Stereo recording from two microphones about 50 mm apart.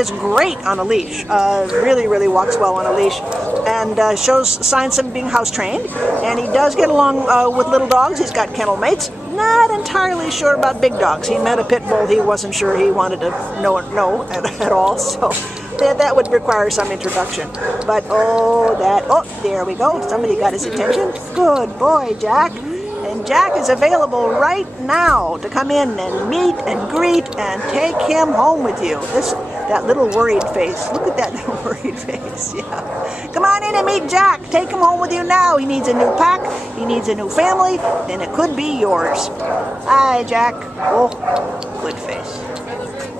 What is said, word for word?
It's great on a leash. Uh, really, really walks well on a leash, and uh, shows signs of being house trained. And he does get along uh, with little dogs. He's got kennel mates. Not entirely sure about big dogs. He met a pit bull he wasn't sure he wanted to know know at, at all. So that that would require some introduction. But oh, that oh, there we go. Somebody got his attention. Good boy, Jack. And Jack is available right now to come in and meet and greet and take him home with you. This, that little worried face. Look at that little worried face. Yeah. Come on in and meet Jack. Take him home with you now. He needs a new pack. He needs a new family. And it could be yours. Hi, Jack. Oh, good face.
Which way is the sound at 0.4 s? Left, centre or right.
Centre.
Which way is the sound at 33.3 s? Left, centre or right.
Centre.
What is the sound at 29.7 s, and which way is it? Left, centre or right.
Speech, centre.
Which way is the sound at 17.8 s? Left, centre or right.
Centre.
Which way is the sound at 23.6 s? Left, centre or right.
Centre.